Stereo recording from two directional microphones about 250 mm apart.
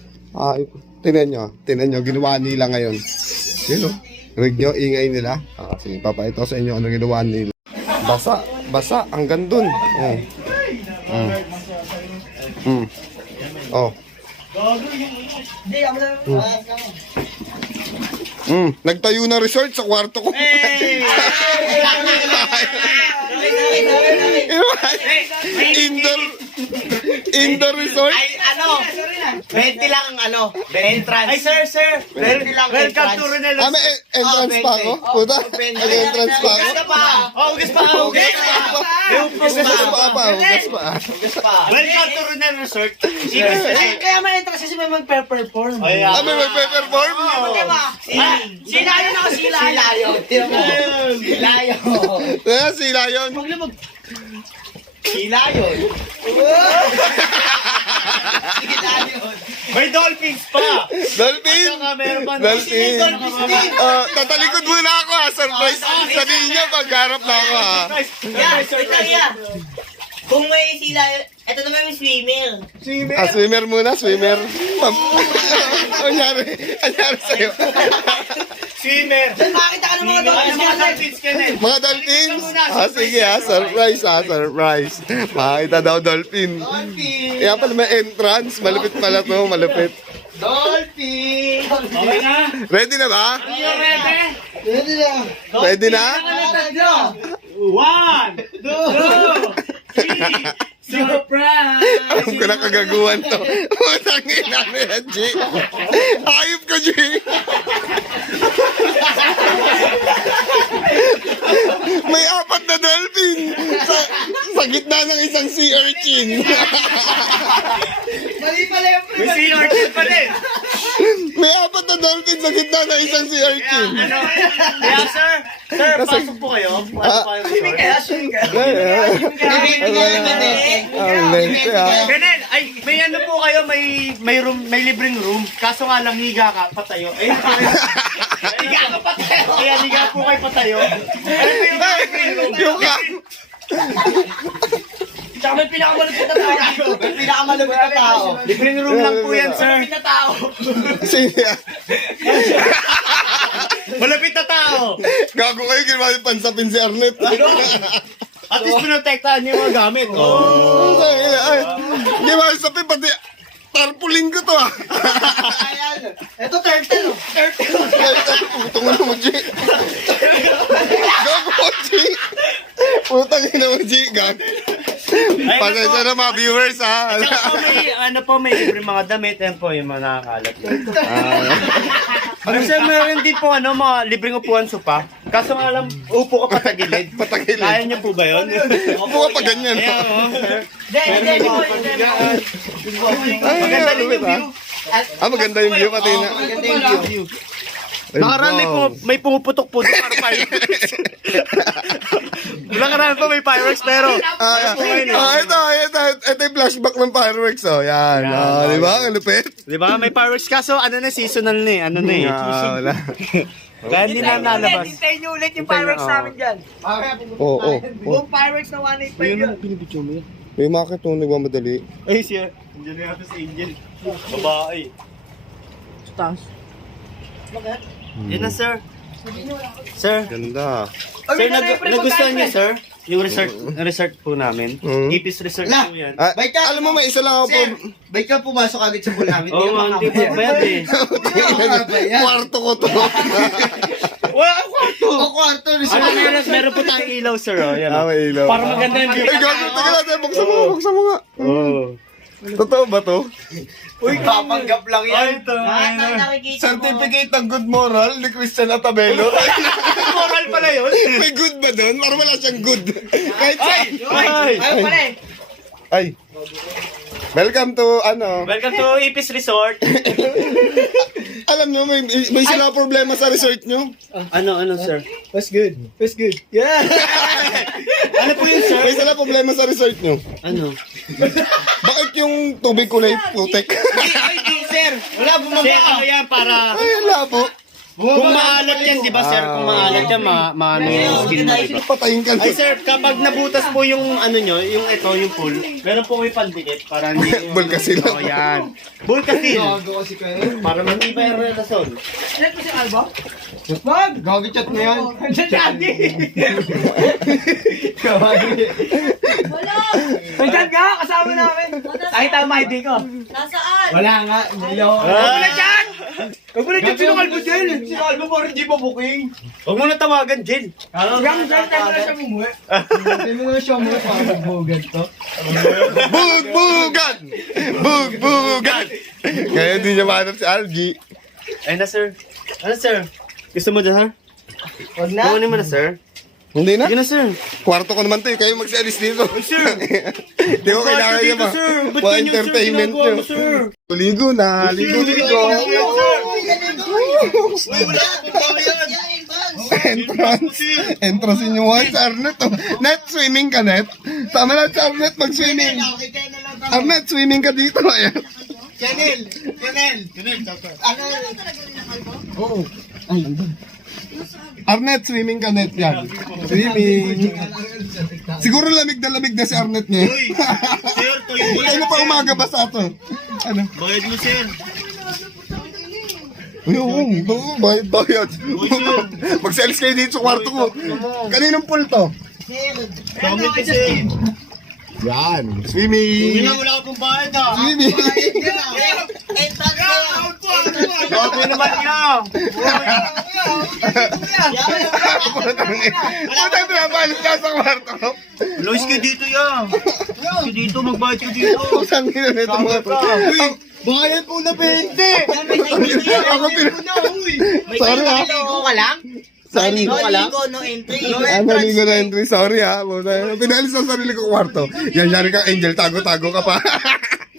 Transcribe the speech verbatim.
Ah, tinan nyo. Tinan nyo. Ginawa nila ngayon. Yun o. Rig nyo. Ingay nila. Ah, sige, papakita sa inyo ano ginawa nila. Basa. Basa. Hanggang dun. Oh. Mm. Mm. Oh. Mm. Mm. Nagtayo na resort sa kwarto ko. Indoor Indoor resort. Ay, ano? twenty lang ang ano, entrance. Ay, sir, sir. twenty lang welcome to Ronel. Ah, may entrance pa ako? Puta. May entrance pa ako? Oh, ugas pa. Ugas pa. Ugas pa. Ugas pa. Welcome to Ronel Resort. Kaya may entrance kasi may magpe-perform. Ah, may magpe-perform? Silayon ako, silayon. Silayon. Silayon. Silayon. Silayon. Silayon. May dolphins pa. Dolphin? Dolphin. Uh, tatalikod muna ako ha. Surprise. Sabihin niyo pagharap na ako ha. Yeah, ito yan. Kung may silayon, ito naman may swimmer. Swimmer? Ah, swimmer muna, swimmer. Anyari, anyari sa'yo. Swimmer. Makakita ka ng mga dolphins. Mga dolphins? Ah, sige ha, surprise ha, surprise. Makakita daw dolphin. Dolphin. Kaya pala may entrance, malupit pala to, malupit. Dolphin. Okay na? Ready na ba? Ready? Ready na. Ready na? One, two, three. Surprise! Alam ko na kagaguhan to. Putang ina nila, G. Ayop ka, G. May apat na dolphin sa, sa gitna ng isang sea urchin. Mali pala yung pre. May sea urchin pala eh. May apat na dolphin sa gitna ng isang sea urchin. Kaya, ano? Kaya, sir, sir, pasok po kayo. Pasok kayo. Swimming kaya, swimming kaya. Swimming kaya. Ganun, ay, may ano po kayo, may may room, may libreng room. Kaso nga lang higa ka, patayo. Eh, higa ka patayo. Kaya higa po kayo patayo. Ano po yung libreng room? Yung ka. Tsaka may pinakamalupit na tao. May pinakamalupit na tao. Libreng room lang po yan, sir. Malupit na tao. Sige. Malupit na tao. Gago kayo, ginawa yung pansapin si Arnett. At least pinotektahan niyo yung mga gamit. Oh. Ay, hindi ba sabi pati tarpaulin ko to ah. Ayan. Ito turtle. Turtle. Putong ano mo, G. Gago, G. Putang ina mo, G. Gago. Pasensya na mga viewers ha. At saka po may, ano po, may libre mga damit. Yan po yung mga nakakalat. Kasi meron din po ano, mga libreng upuan sopa. Kaso nga alam, upo ka patagilid. Patagilid. Kaya niyo po ba yun? Upo ka pa ganyan. Hindi, hindi, hindi. Maganda rin yung view. Ah, maganda yung view pati na. Maganda yung view. Nakaraan may, may pumuputok po doon para fireworks. Nakaraan po may fireworks pero ah, ah, ito, ito, ito yung flashback ng fireworks oh. Yan, yan oh, di ba? Ang lupit. Di ba? May fireworks kaso ano na seasonal na eh. Ano na eh. Ah, wala. Kaya hindi na nalabas. Hintayin nyo ulit yung fireworks namin dyan. Oo, oo. Buong fireworks na one eight five yun. Pinibidyo mo yan. May makit nung nagmamadali. Ay siya. Andiyan na natin sa Angel. Babae. Taas. Bakit? Hmm. Yan na, sir. Sir. Ganda. Sir, nag nagustuhan niyo, sir? Yung resort, resort po namin. Mm. Ipis resort po yan. Ah, ka, alam mo, may isa lang ako po. Bait ka pumasok agad sa pool namin. Oo, hindi po bayad eh. Kwarto ko to. Wala ang kwarto. O kwarto. Meron po tayong ilaw, sir. Ah, may ilaw. Para maganda yung view. Ay, gano'n. Tagal natin. Buksan mo, buksan mo nga. Oo. Totoo ba to? Uy, kapanggap lang yan. Certificate ng good moral ni Christian Atabelo. Good moral pala yun? May good ba doon? Parang wala siyang good. Kahit ay! Ay! Ay! pala eh? Ay! Welcome to, ano? Welcome to Ipis Resort. Alam nyo, may, may sila problema sa resort nyo. Ano, ano, sir? That's good. That's good. Yeah! Ano po yun, sir? May sila problema sa resort nyo. Ano? Bakit yung tubig kulay putek? Ay, di, sir. Wala, bumaba. Sir, ano yan para... Ay, wala po. Kung maalat yan, di ba, sir? Kung maalat yan, ma maano yung skin mo, diba? Patayin ka. Ay, sir, kapag nabutas po yung ano nyo, yung ito, yung pool, meron po may pandikit para hindi... Bulkasil. Oo, yan. Bulkasil. Para hindi pa yung relasyon. Yan po si Alba? Wag! Gawin chat mo yan. Chati! Wala! Nandiyan ka! Kasama namin! Kahit ang mahidi ko. Nasaan? Wala nga. Huwag mo na dyan! Huwag mo na dyan! Sino kalbo dyan? Sino kalbo mo rin di pa booking? Huwag mo na tawagan dyan. Hanggang saan tayo na siya mumuwi? Hindi mo na siya mumuwi para magbugan to. Bugbugan! Bugbugan! Kaya hindi niya mahanap si Algie. Ay na, sir. Ano, sir? Gusto mo dyan, ha? Huwag na. Kukunin mo na, sir. Hindi na? Hindi na, sir. Kwarto ko naman to eh. Kayo magsialis dito. Oh, sir. Hindi ko kailangan niya ba? Pa entertainment nyo. Ligo na. Ligo, ligo. Entrance. Entrance in yung one. Arnett. Net, swimming ka, Net. Tama na, Arnett, mag-swimming. Arnett, swimming ka dito. Ayan. Chanel. Chanel. Chanel. Ano? Oo. Ay, Arnett, swimming ka, Net, yan. Swimming. Siguro lamig na lamig na si Arnett niya. Uy, sir, tuloy mo. Ano pa umaga ba sa ito? Ano? Bayad mo, sir. Uy, oo, bayad, bayad. Magsalis kayo dito sa kwarto ko. Kaninong pool to? Sir. Kami ka, sir. Yan, swimming. Wala, wala ka pong bayad, ha? Swimming. Okay naman niya. Putang pinapalit ka sa kwarto. Lois ka dito yan. Ka dito, magbayad ka dito. Putang ina nito mga to. Uy, bayad po na twenty. Ako pinag... Sorry ha. Maligo ka lang? Sorry. Maligo no entry. Ah, maligo no entry. Sorry ha. Pinalis sa sarili ko kwarto. Yan, yan ka, Angel. Tago-tago ka pa.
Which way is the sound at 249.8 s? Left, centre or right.
Centre.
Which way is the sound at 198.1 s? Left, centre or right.
Centre.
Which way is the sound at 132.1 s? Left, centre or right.
Centre.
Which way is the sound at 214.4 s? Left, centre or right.
Centre.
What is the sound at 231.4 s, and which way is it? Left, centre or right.
Speech, left.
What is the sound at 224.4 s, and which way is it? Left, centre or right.
A man's voice, centre.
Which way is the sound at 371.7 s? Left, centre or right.
Centre.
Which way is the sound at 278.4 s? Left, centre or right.
Left.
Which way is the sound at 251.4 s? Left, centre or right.
Centre.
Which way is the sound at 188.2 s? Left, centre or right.
Left.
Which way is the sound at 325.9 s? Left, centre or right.
Centre.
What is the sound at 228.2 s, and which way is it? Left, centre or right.
A man's voice, centre.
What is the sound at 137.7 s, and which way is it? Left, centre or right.
Speech, centre.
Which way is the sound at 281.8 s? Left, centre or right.
Left.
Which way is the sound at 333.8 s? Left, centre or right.
Left.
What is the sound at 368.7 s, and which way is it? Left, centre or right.
Speech, centre.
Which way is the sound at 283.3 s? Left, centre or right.
Centre.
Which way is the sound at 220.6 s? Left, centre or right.
Centre.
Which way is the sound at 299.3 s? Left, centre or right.
Centre.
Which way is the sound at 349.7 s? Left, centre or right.
Centre.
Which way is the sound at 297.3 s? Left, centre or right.
Centre.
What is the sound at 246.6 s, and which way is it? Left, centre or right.
Speech, left.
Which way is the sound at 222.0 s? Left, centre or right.
Right.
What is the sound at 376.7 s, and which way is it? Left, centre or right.
Speech, centre.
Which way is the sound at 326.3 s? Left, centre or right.
Centre.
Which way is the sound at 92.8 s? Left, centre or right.
Centre.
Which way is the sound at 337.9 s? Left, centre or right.
Centre.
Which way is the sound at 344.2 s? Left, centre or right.
Centre.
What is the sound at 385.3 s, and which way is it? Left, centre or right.
Speech, centre.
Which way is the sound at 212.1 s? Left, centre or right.
Centre.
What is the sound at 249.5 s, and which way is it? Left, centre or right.
Speech, centre.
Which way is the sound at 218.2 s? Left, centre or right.
Right.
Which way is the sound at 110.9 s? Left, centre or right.
Centre.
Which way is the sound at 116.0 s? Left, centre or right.
Left.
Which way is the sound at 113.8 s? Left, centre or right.
Left.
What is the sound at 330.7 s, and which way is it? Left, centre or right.
Speech, centre.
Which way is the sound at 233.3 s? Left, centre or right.
Centre.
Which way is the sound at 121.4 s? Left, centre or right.
Centre.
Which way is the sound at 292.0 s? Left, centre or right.
Centre.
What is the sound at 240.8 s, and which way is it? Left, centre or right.
Speech, centre.